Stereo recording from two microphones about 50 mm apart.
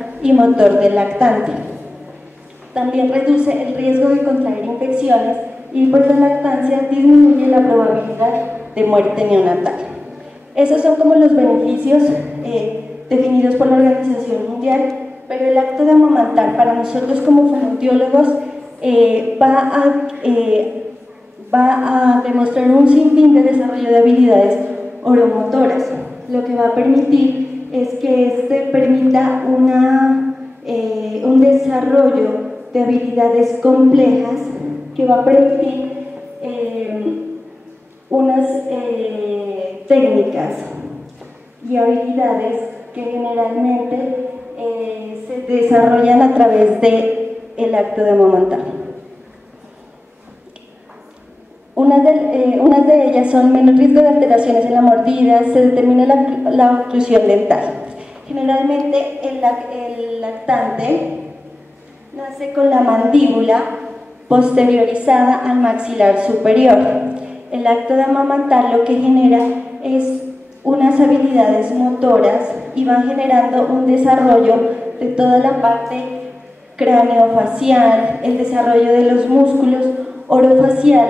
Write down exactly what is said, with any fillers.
y motor del lactante. También reduce el riesgo de contraer infecciones y pues la lactancia disminuye la probabilidad de muerte neonatal. Esos son como los beneficios eh, definidos por la Organización Mundial, pero el acto de amamantar para nosotros como fonoaudiólogos eh, va, a, eh, va a demostrar un sinfín de desarrollo de habilidades oromotoras, lo que va a permitir es que este permita una, eh, un desarrollo de habilidades complejas que va a permitir eh, unas eh, técnicas y habilidades que generalmente eh, se desarrollan a través del acto de amamantar. Unas de, eh, unas de ellas son menos riesgo de alteraciones en la mordida, se determina la, la oclusión dental. Generalmente el, el lactante nace con la mandíbula posteriorizada al maxilar superior. El acto de amamantar lo que genera es unas habilidades motoras y van generando un desarrollo de toda la parte craneofacial, el desarrollo de los músculos orofaciales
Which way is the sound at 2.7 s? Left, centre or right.
Right.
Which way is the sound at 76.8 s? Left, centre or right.
Centre.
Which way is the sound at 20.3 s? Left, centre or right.
Centre.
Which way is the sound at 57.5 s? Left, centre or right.
Right.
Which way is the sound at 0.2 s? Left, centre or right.
Centre.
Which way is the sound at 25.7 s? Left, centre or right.
Centre.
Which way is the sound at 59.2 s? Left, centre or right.
Centre.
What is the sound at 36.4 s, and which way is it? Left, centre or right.
Speech, right.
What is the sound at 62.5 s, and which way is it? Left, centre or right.
A woman's voice, centre.